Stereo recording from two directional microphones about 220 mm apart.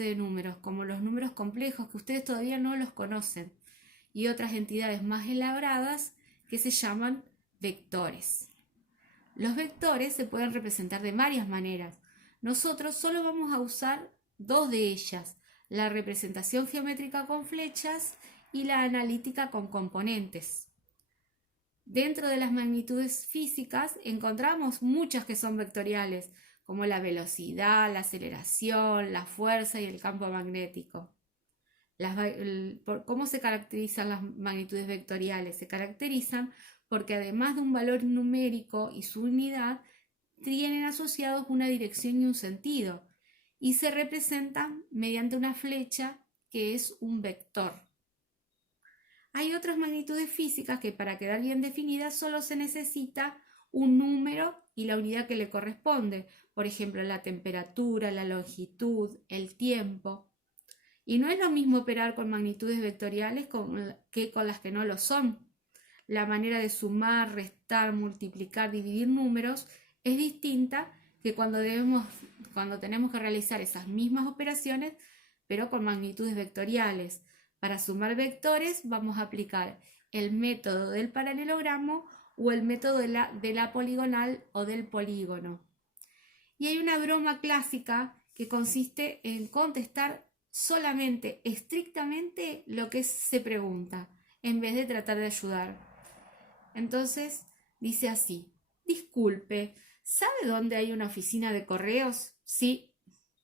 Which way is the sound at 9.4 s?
45° right (ahead or behind).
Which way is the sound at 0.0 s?
45° right (ahead or behind).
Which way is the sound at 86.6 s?
40° right (ahead or behind).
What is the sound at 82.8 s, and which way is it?
Speech, 45° right (ahead or behind).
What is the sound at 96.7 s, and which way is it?
Speech, 40° right (ahead or behind).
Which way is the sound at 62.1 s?
45° right (ahead or behind).